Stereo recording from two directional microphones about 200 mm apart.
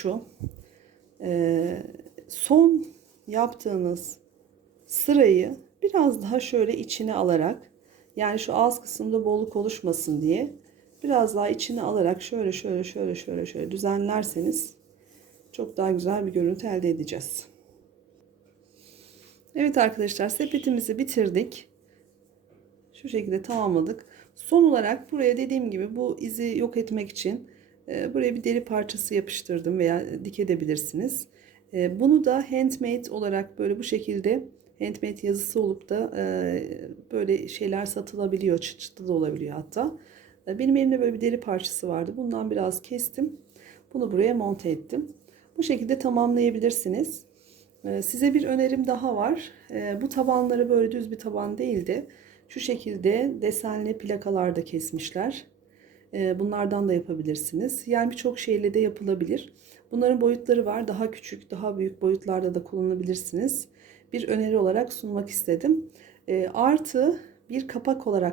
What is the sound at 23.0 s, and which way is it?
Speech, 35° right (ahead or behind).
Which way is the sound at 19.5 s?
35° right (ahead or behind).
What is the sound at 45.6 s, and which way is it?
Speech, 35° right (ahead or behind).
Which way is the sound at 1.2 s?
35° right (ahead or behind).